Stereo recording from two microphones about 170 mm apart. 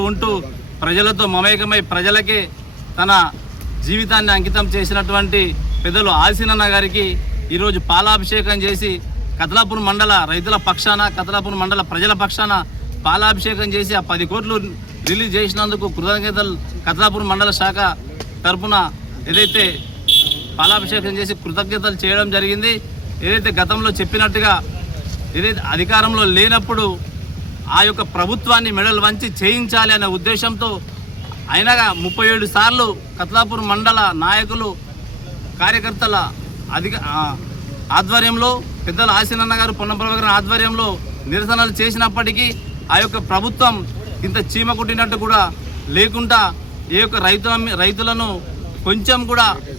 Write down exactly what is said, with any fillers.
ఉంటూ ప్రజలతో మమేకమై ప్రజలకే తన జీవితాన్ని అంకితం చేసినటువంటి పెద్దలు ఆల్సినన్న గారికి ఈరోజు పాలాభిషేకం చేసి కతలాపూర్ మండల రైతుల పక్షాన కతలాపూర్ మండల ప్రజల పక్షాన పాలాభిషేకం చేసి ఆ పది కోట్లు రిలీజ్ చేసినందుకు కృతజ్ఞతలు కతలాపూర్ మండల శాఖ తరఫున ఏదైతే పాలాభిషేకం చేసి కృతజ్ఞతలు చేయడం జరిగింది. ఏదైతే గతంలో చెప్పినట్టుగా ఏదైతే అధికారంలో లేనప్పుడు ఆ యొక్క ప్రభుత్వాన్ని మెడలు వంచి చేయించాలి అనే ఉద్దేశంతో అయినగా ముప్పై ఏడు సార్లు కతలాపూర్ మండల నాయకులు కార్యకర్తల అధిక ఆధ్వర్యంలో పెద్దల ఆల్సినన్న గారు పొన్నం ప్రభాకర్ ఆధ్వర్యంలో నిరసనలు చేసినప్పటికీ ఆ యొక్క ప్రభుత్వం ఇంత చీమ కుట్టినట్టు కూడా లేకుండా ఏ యొక్క రైతు రైతులను కొంచెం కూడా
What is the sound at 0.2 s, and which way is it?
A man's voice, 20° left (ahead or behind).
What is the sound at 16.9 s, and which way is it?
A man's voice, 20° left (ahead or behind).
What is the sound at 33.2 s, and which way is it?
A man's voice, 20° left (ahead or behind).